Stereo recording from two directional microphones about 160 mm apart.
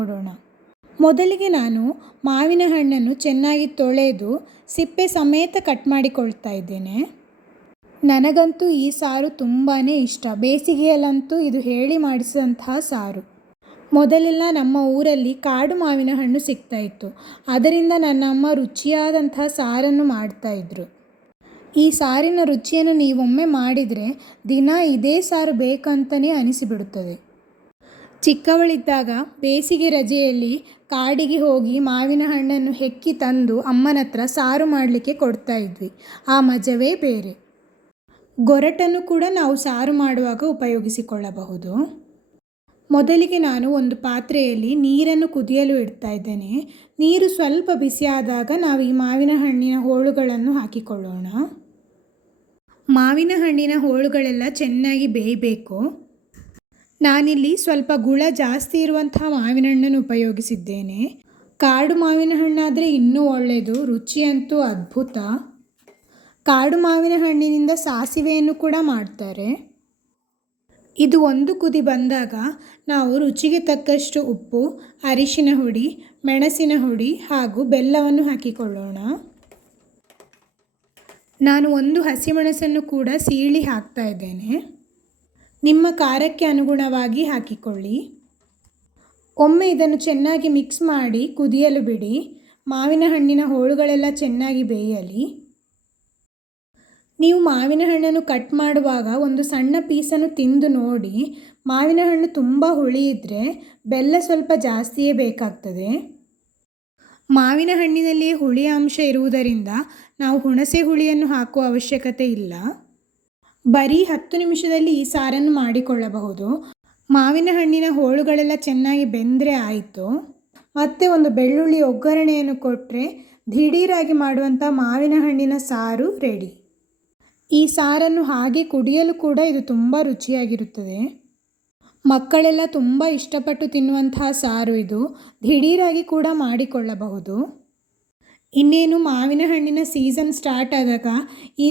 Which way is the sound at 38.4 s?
35° right (ahead or behind).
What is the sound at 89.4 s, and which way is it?
A woman's voice, 25° right (ahead or behind).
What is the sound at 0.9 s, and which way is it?
A woman's voice, 35° right (ahead or behind).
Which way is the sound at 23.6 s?
25° right (ahead or behind).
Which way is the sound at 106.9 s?
50° right (ahead or behind).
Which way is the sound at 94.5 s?
30° right (ahead or behind).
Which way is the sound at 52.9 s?
60° right (ahead or behind).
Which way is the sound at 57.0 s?
50° right (ahead or behind).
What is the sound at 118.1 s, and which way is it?
A woman's voice, 40° right (ahead or behind).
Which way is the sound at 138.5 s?
45° right (ahead or behind).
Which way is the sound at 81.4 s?
50° right (ahead or behind).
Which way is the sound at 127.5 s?
30° right (ahead or behind).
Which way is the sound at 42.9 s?
35° right (ahead or behind).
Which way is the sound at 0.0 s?
30° right (ahead or behind).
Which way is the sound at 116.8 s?
50° right (ahead or behind).